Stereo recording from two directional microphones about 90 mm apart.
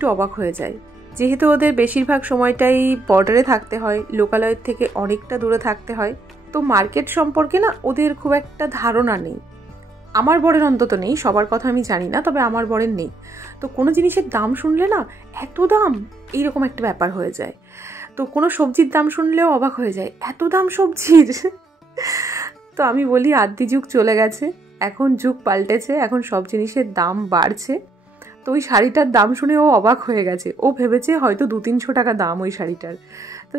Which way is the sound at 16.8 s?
35° right (ahead or behind).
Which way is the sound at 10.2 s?
30° right (ahead or behind).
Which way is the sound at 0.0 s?
25° right (ahead or behind).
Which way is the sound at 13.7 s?
25° right (ahead or behind).